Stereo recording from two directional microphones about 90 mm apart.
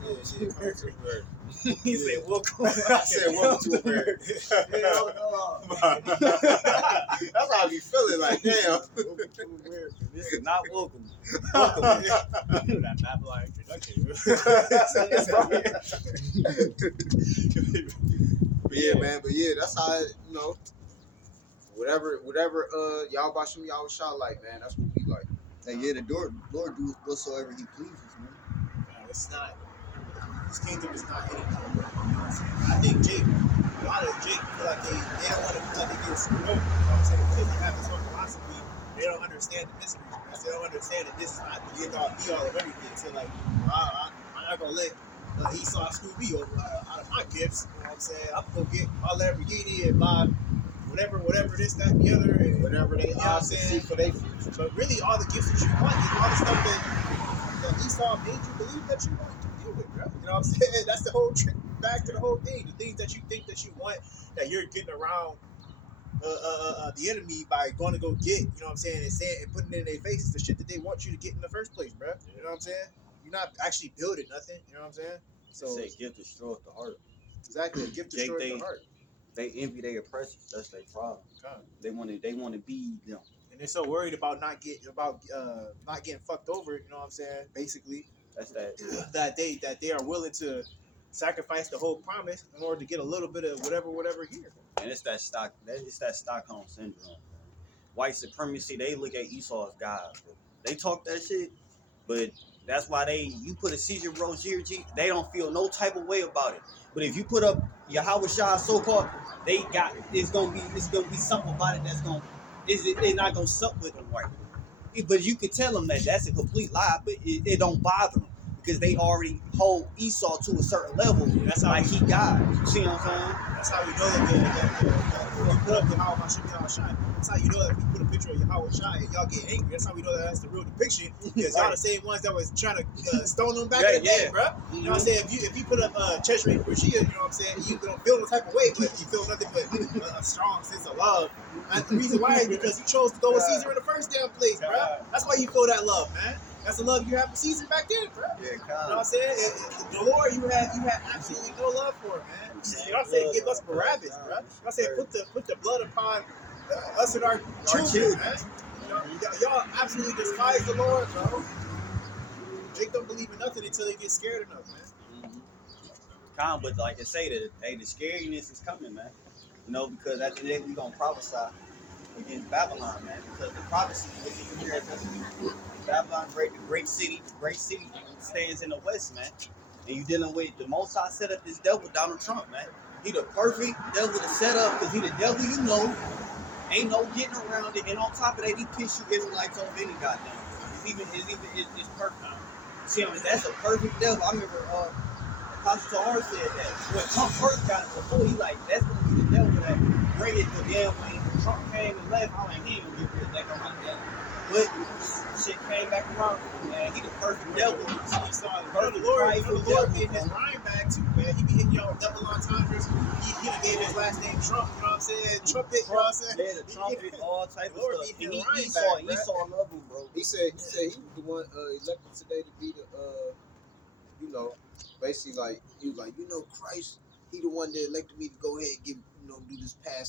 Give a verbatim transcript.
Yeah, yeah, come to America. He yeah. said, welcome. I said, welcome to America. Hell no. That's how I be feeling, like, damn. Welcome to America. This is not welcome. Welcome. That Babylon introduction. But yeah, man, but yeah, that's how, it, you know, whatever, whatever, uh, y'all Bashim, y'all shot like, man, that's what we like. Hey, yeah, the Lord, Lord do whatsoever he pleases, man. No, it's not. His kingdom is not anything. You know what I'm saying? I think Jake, a lot of Jake feel like they, they don't want to feel like they get screwed over. You know what I'm saying? Because they have this whole philosophy, they don't understand the mysteries. Man. They don't understand that this is not the end all be all of everything. So, like, well, I, I, I'm not going to let uh, Esau screw me over uh, out of my gifts. You know what I'm saying? I'm going to get my Lamborghini and my whatever, whatever this, that, and the other, and whatever they are saying for their future. But really, all the gifts that you want is all the stuff that, that Esau made you believe that you want. With, bro. You know what I'm saying? That's the whole trick back to the whole thing. The things that you think that you want, that you're getting around uh, uh, uh, the enemy by going to go get, you know what I'm saying, and saying and putting it in their faces the shit that they want you to get in the first place, bro. You know what I'm saying? You're not actually building nothing. You know what I'm saying? So they say gift destroys the heart. Exactly, a gift destroys they, the heart. They envy their oppressors. That's their problem. God. They want to. They want to be them. And they're so worried about not getting about uh, not getting fucked over. You know what I'm saying? Basically. That's that. that they that they are willing to sacrifice the whole promise in order to get a little bit of whatever, whatever here. And it's that stock. It's that Stockholm syndrome. Man. White supremacy. They look at Esau as God. Bro. They talk that shit, but that's why they. You put a Caesar Borgia, they don't feel no type of way about it. But if you put up Yahweh Shah so-called, they got. It's gonna be. It's gonna be something about it that's gonna. Is it? They're not gonna suck with them right. But you could tell them that that's a complete lie, but it, it don't bother them because they already hold Esau to a certain level. Yeah, that's how like he God. You see what I'm saying? That's how we know that the, that the, that the, put up Yahweh Shai. That's how you know that if we put a picture of Yahweh Shai and y'all get angry. That's how we know that that's the real depiction because y'all the same ones that was trying to uh, stone them back yeah, in the day, yeah. bro. Mm-hmm. You know what I'm saying? If you if you put up uh, Cheshire Borgia, you know what I'm saying? You don't feel no type of way, but you feel nothing but uh, a strong sense of love. And the reason why is because you chose to go with Caesar in the first damn place, bro. That's why you feel that love, man. That's the love you have for Caesar back then, bro. Yeah, you know what I'm saying? It, it, the Lord, you had you had absolutely no love for him, man. You know what I'm saying? Give us Barabbas, bro. You know what I'm saying? Put the put the blood upon uh, us and our, our children, children, man. You know, y'all absolutely despise the Lord, bro. Jake don't believe in nothing until they get scared enough, man. Mm-hmm. Calm, but like I say, that hey, the scariness is coming, man. You know, because at the end of the day, we're going to prophesy against Babylon, man. Because the prophecy is here at Babylon, great, the great city, great city stands in the west, man. And you're dealing with the Most High set up this devil, Donald Trump, man. He the perfect devil to set up because he the devil you know. Ain't no getting around it. And on top of that, he piss you Israelites off any goddamn. It's even, it's even, it's, it's perfect. See, I mean, that's a perfect devil. I remember, uh, Apostle Tahar said that when Trump first got it before, he like, that's going to be the devil that raided the damn when Trump came and left. I'm like, he ain't going to get rid of that guy like that. But shit came back around, man. He the perfect devil. He saw the Lord, the Lord, the Lord in his rhyme bag too, man. He be hitting y'all with double entendres. He, he gave his last name Trump, you know what I'm saying? Trumpet, you know what I'm saying? Yeah, the trumpet, all type of stuff. And he, he saw, he saw love him, bro. He said, he said he was the one uh, elected today to be the, uh, you know, basically like he was like, you know, Christ, he the one that elected me to go ahead and give, you know, do this pass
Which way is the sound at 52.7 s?
25° right (ahead or behind).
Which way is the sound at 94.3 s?
30° left (ahead or behind).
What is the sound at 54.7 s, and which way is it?
Speech, 40° right (ahead or behind).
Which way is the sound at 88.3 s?
20° right (ahead or behind).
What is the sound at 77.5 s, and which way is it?
A man's voice, 40° right (ahead or behind).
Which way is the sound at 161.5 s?
40° left (ahead or behind).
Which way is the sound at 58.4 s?
40° left (ahead or behind).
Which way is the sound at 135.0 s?
45° right (ahead or behind).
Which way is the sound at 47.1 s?
35° right (ahead or behind).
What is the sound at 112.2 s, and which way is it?
A man's voice, 5° right (ahead or behind).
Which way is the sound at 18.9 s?
20° right (ahead or behind).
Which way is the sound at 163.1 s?
45° right (ahead or behind).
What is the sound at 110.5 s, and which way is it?
Speech, 35° left (ahead or behind).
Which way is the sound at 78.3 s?
20° right (ahead or behind).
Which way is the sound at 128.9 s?
45° right (ahead or behind).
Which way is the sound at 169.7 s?
20° right (ahead or behind).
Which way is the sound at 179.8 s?
30° right (ahead or behind).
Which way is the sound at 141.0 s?
45° right (ahead or behind).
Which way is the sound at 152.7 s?
35° right (ahead or behind).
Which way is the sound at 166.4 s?
20° right (ahead or behind).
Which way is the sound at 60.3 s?
40° right (ahead or behind).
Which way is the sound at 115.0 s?
20° right (ahead or behind).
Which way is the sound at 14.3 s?
30° right (ahead or behind).